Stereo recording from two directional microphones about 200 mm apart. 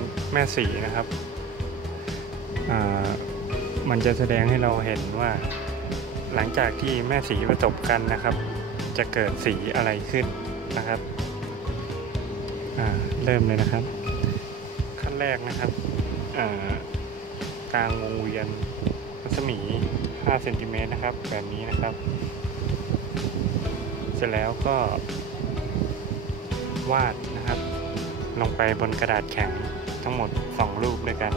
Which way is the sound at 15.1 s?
50° right (ahead or behind).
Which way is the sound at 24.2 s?
45° right (ahead or behind).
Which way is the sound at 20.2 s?
40° right (ahead or behind).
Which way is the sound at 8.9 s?
50° right (ahead or behind).